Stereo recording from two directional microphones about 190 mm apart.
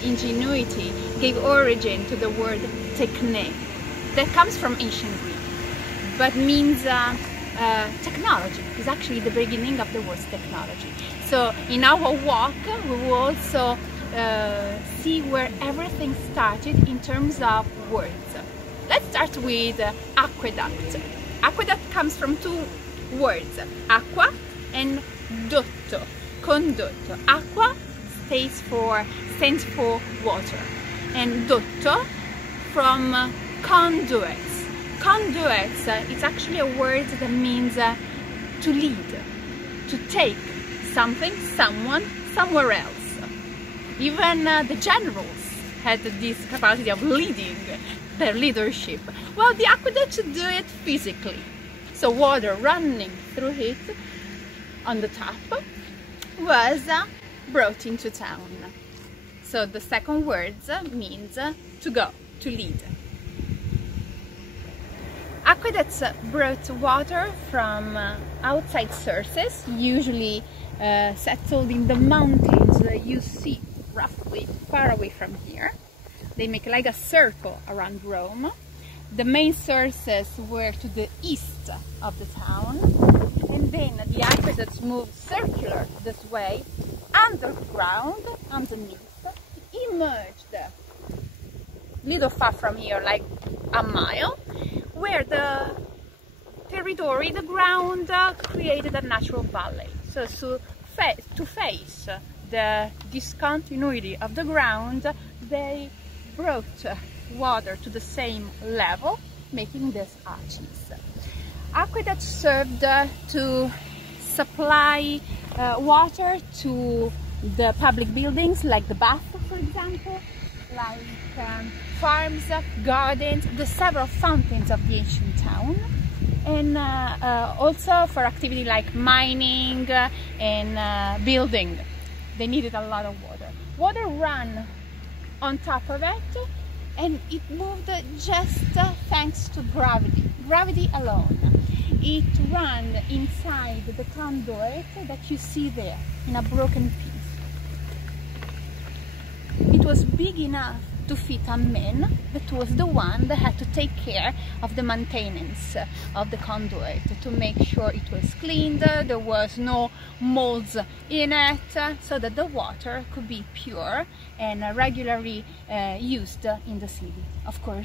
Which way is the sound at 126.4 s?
15° left (ahead or behind).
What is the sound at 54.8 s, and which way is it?
A woman's voice, centre (ahead or behind).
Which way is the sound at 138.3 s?
25° left (ahead or behind).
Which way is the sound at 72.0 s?
45° left (ahead or behind).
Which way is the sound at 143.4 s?
25° left (ahead or behind).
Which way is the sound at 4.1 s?
Centre (ahead or behind).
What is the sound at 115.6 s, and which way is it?
Speech, 15° left (ahead or behind).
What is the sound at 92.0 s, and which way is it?
Speech, 15° left (ahead or behind).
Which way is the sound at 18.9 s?
Centre (ahead or behind).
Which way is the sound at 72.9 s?
50° left (ahead or behind).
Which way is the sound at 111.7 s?
10° right (ahead or behind).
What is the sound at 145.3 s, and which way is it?
Speech, 20° left (ahead or behind).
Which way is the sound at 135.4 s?
15° left (ahead or behind).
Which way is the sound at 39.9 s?
5° right (ahead or behind).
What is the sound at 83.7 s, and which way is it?
Speech, 10° left (ahead or behind).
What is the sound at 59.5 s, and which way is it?
A woman's voice, centre (ahead or behind).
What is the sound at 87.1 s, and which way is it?
Speech, 15° left (ahead or behind).